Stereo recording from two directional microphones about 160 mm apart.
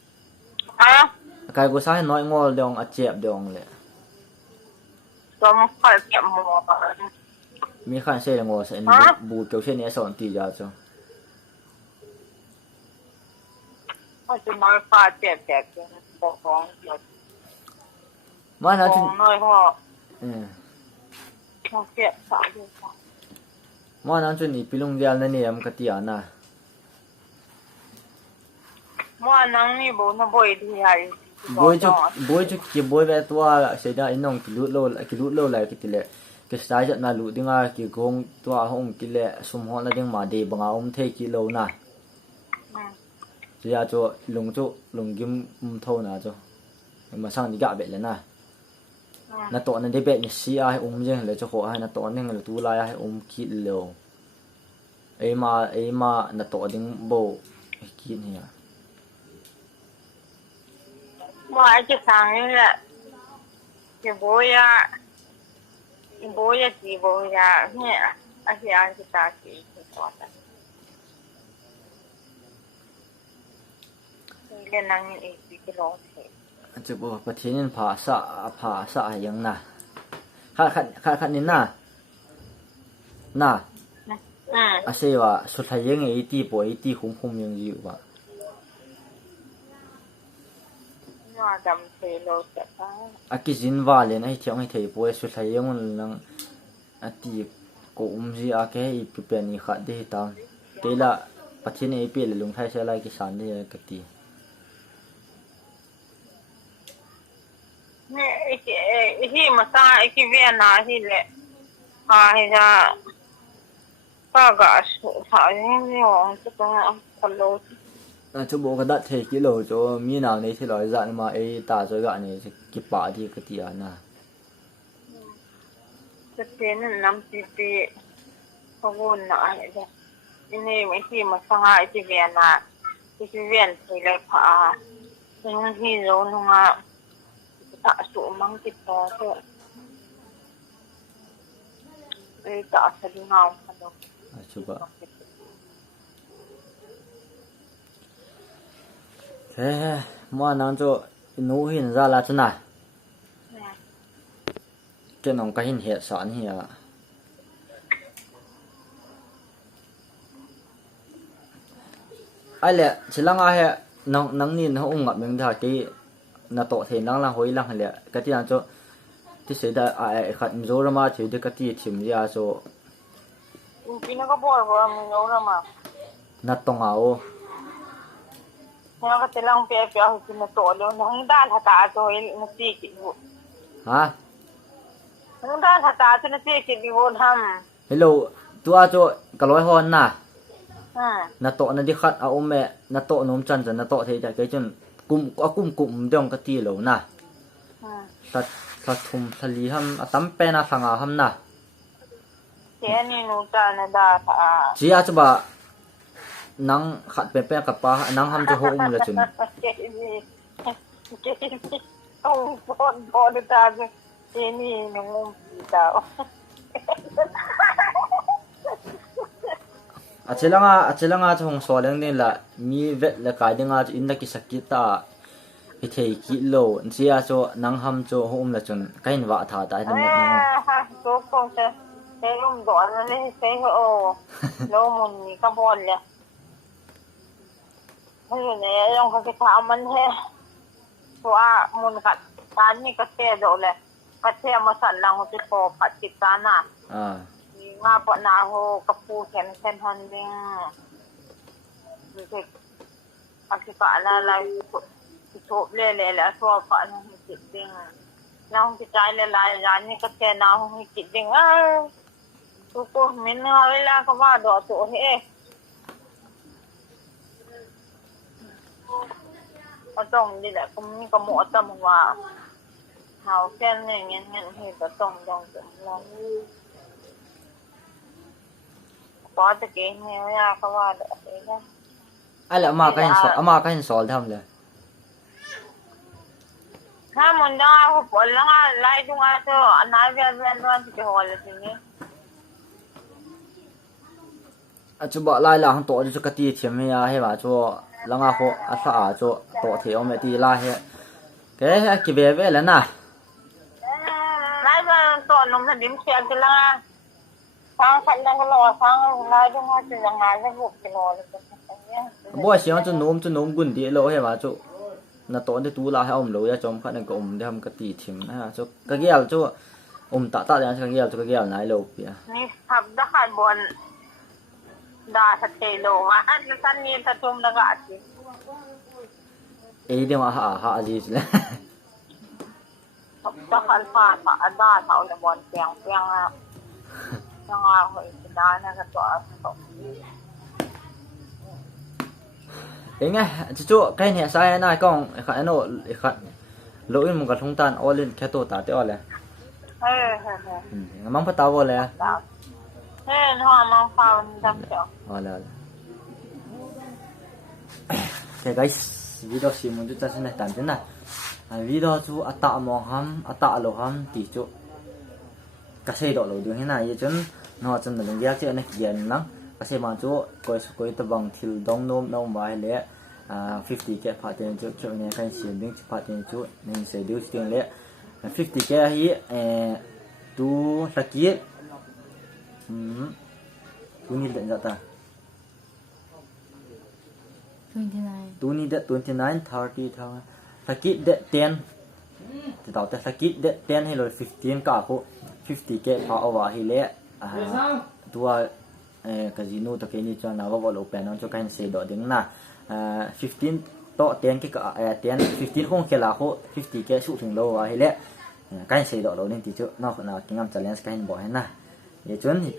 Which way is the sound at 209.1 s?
35° left (ahead or behind).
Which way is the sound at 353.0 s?
35° left (ahead or behind).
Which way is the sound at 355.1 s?
15° left (ahead or behind).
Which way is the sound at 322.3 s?
25° left (ahead or behind).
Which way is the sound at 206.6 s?
10° left (ahead or behind).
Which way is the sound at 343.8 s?
10° left (ahead or behind).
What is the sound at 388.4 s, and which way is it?
Speech, 15° left (ahead or behind).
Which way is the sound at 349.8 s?
15° left (ahead or behind).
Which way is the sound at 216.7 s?
25° left (ahead or behind).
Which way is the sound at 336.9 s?
10° left (ahead or behind).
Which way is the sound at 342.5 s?
10° left (ahead or behind).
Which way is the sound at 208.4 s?
20° left (ahead or behind).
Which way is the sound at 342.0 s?
5° right (ahead or behind).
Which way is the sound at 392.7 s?
15° left (ahead or behind).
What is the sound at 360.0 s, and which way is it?
Speech, 10° left (ahead or behind).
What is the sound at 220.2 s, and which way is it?
Speech, 5° left (ahead or behind).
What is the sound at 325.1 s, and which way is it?
Speech, 25° left (ahead or behind).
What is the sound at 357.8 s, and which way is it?
Speech, 10° left (ahead or behind).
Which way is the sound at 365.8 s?
15° left (ahead or behind).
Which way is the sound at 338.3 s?
20° left (ahead or behind).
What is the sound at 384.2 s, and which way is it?
Speech, 15° left (ahead or behind).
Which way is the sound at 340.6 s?
Centre (ahead or behind).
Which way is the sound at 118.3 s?
10° left (ahead or behind).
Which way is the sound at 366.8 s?
10° left (ahead or behind).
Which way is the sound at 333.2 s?
35° left (ahead or behind).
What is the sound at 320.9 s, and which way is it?
Speech, 10° left (ahead or behind).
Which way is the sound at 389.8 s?
15° left (ahead or behind).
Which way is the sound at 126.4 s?
50° left (ahead or behind).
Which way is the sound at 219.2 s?
15° left (ahead or behind).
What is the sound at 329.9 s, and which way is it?
Speech, 10° left (ahead or behind).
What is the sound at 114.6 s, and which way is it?
Speech, 70° left (ahead or behind).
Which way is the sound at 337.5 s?
30° left (ahead or behind).